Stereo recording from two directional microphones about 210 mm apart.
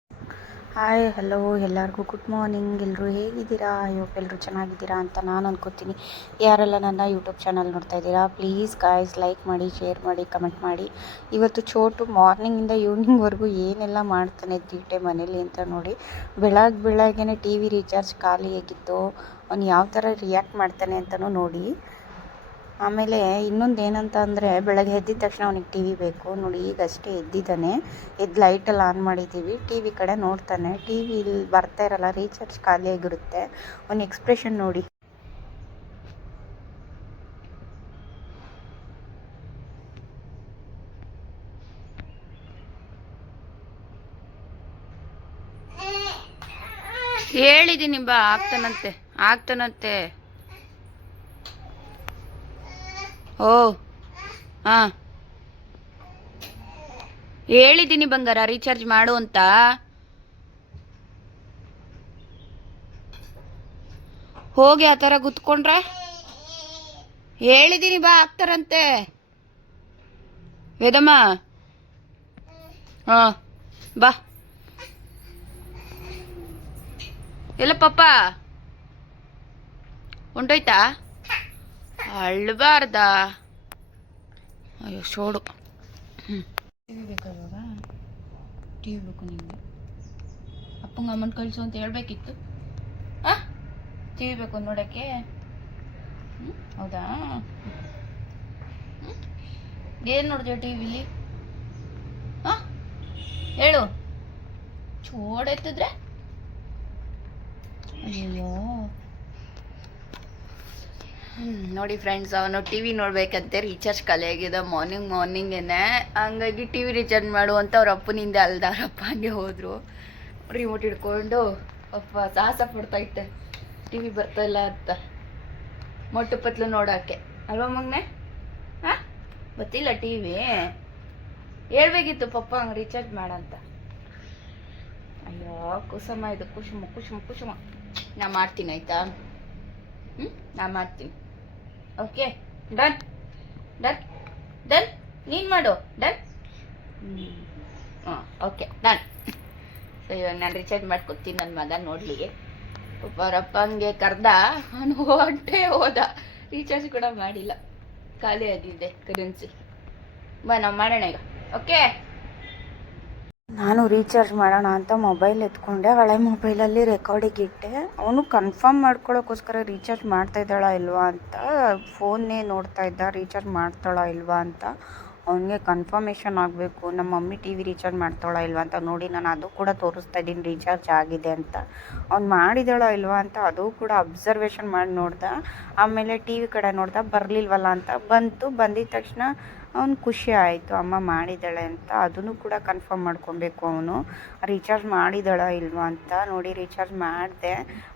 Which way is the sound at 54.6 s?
25° right (ahead or behind).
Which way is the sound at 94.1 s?
25° left (ahead or behind).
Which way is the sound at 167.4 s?
50° left (ahead or behind).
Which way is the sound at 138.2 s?
20° left (ahead or behind).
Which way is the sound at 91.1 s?
25° left (ahead or behind).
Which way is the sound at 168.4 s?
5° left (ahead or behind).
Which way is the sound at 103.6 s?
20° left (ahead or behind).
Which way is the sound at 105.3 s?
20° left (ahead or behind).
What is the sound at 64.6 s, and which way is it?
A woman's voice, 30° right (ahead or behind).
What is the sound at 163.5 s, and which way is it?
A woman's voice, 15° left (ahead or behind).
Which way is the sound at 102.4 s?
20° left (ahead or behind).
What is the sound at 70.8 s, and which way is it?
A woman's voice, 30° right (ahead or behind).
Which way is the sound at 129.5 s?
15° left (ahead or behind).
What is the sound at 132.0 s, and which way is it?
A woman's voice, 15° left (ahead or behind).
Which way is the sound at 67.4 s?
35° right (ahead or behind).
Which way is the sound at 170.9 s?
15° left (ahead or behind).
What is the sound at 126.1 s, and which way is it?
A woman's voice, 20° left (ahead or behind).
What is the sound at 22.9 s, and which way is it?
A woman's voice, 15° left (ahead or behind).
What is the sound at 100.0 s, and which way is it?
A woman's voice, 20° left (ahead or behind).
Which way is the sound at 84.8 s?
5° right (ahead or behind).